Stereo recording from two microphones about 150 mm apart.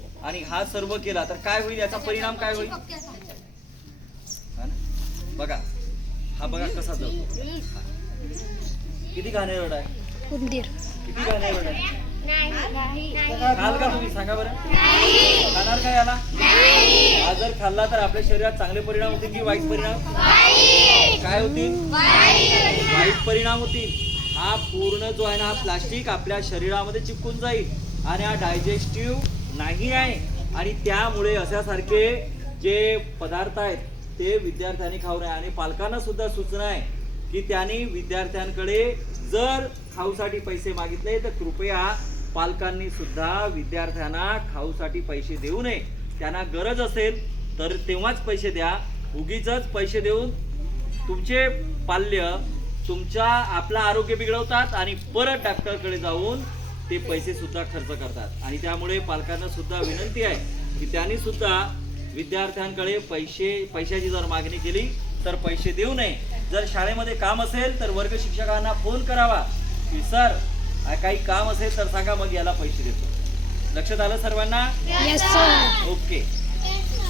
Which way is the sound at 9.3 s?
5° right (ahead or behind).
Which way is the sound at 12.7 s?
35° left (ahead or behind).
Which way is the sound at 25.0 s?
Centre (ahead or behind).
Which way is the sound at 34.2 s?
25° right (ahead or behind).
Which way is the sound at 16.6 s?
40° left (ahead or behind).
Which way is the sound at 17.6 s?
5° right (ahead or behind).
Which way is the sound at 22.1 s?
65° left (ahead or behind).